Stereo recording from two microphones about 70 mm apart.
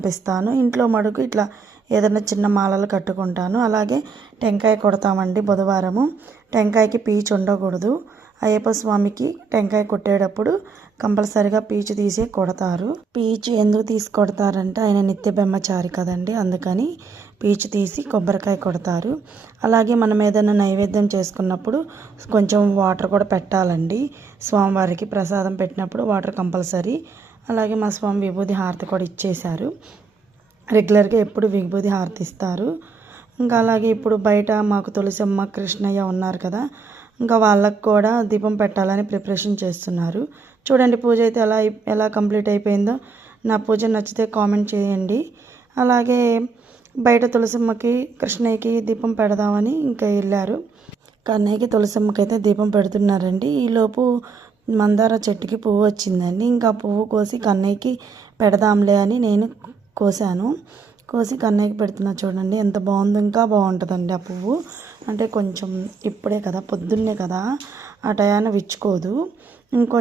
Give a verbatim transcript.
పంపిస్తాను. ఇంట్లో మడుకు ఇట్లా ఏదైనా చిన్న మాలలు కట్టుకుంటాను. అలాగే టెంకాయ కొడతామండి బుధవారము. టెంకాయకి పీచు ఉండకూడదు. అయ్యప్ప స్వామికి టెంకాయ కొట్టేటప్పుడు కంపల్సరిగా పీచు తీసి కొడతారు. పీచు ఎందుకు తీసి కొడతారంటే ఆయన నిత్య బ్రహ్మచారి కదండి, అందుకని పీచు తీసి కొబ్బరికాయ కొడతారు. అలాగే మనం ఏదైనా నైవేద్యం చేసుకున్నప్పుడు కొంచెం వాటర్ కూడా పెట్టాలండి. స్వామివారికి ప్రసాదం పెట్టినప్పుడు వాటర్ కంపల్సరీ. అలాగే మా స్వామి విభూది హారతి కూడా ఇచ్చేశారు. రెగ్యులర్గా ఎప్పుడు విభూది హారతి ఇస్తారు. ఇంకా అలాగే ఇప్పుడు బయట మాకు తులసమ్మ కృష్ణయ్య ఉన్నారు కదా, ఇంకా వాళ్ళకు కూడా దీపం పెట్టాలని ప్రిపరేషన్ చేస్తున్నారు. చూడండి పూజ అయితే ఎలా ఎలా కంప్లీట్ అయిపోయిందో. నా పూజ నచ్చితే కామెంట్ చేయండి. అలాగే బయట తులసమ్మకి కృష్ణయ్యకి దీపం పెడదామని ఇంకా వెళ్ళారు. కన్నయ్యకి తులసమ్మకి అయితే దీపం పెడుతున్నారండి. ఈలోపు మందార చెట్టుకి పువ్వు వచ్చిందండి. ఇంకా పువ్వు కోసి కన్నయ్యకి పెడదాంలే అని నేను కోసాను. కోసి కన్నయ్యకి పెడుతున్నా. చూడండి ఎంత బాగుందో, ఇంకా బాగుంటుందండి ఆ పువ్వు. అంటే కొంచెం ఇప్పుడే కదా, పొద్దున్నే కదా, ఆ టయాన విచ్చుకోదు. ఇంకొంచెం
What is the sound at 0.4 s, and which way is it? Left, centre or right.
Speech, right.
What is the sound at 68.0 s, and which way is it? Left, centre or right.
Speech, right.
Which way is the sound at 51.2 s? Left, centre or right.
Right.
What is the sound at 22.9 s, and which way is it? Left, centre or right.
Speech, right.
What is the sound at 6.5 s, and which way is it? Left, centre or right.
A woman's voice, right.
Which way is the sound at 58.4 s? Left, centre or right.
Right.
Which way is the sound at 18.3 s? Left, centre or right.
Right.